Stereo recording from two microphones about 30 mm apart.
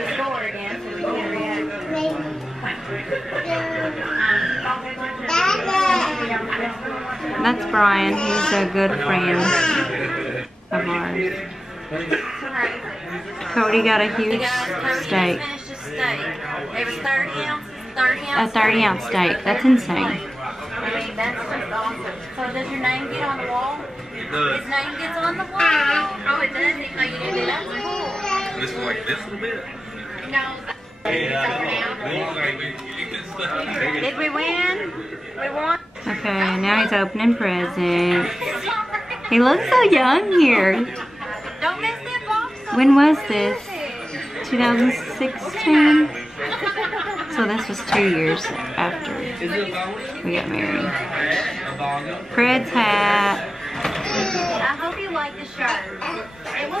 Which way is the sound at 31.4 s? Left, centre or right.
Centre.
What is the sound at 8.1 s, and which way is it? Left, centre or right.
Speech, left.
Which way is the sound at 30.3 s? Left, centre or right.
Centre.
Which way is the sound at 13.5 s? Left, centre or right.
Centre.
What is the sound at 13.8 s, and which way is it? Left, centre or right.
Speech, centre.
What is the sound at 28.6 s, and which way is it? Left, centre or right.
Speech, centre.